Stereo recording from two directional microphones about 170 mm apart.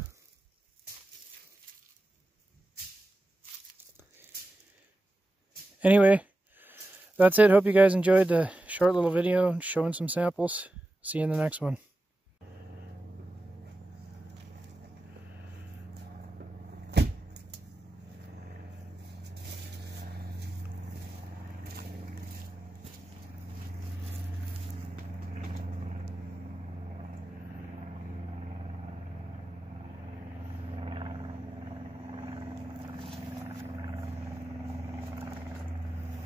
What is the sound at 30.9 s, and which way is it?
Vehicle, 30° right (ahead or behind).